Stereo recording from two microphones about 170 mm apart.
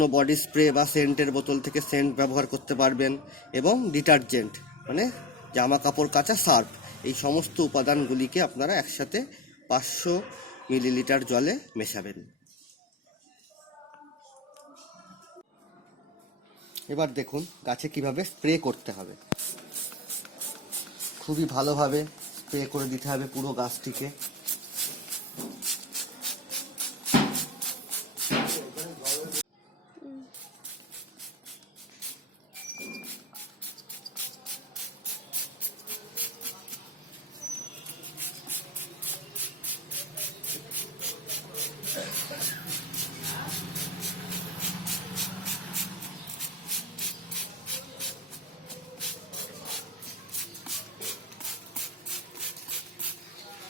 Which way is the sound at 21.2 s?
25° right (ahead or behind).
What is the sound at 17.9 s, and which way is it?
Speech, 40° right (ahead or behind).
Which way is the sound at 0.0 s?
55° left (ahead or behind).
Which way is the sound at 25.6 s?
Centre (ahead or behind).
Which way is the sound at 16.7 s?
40° right (ahead or behind).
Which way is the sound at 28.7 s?
Centre (ahead or behind).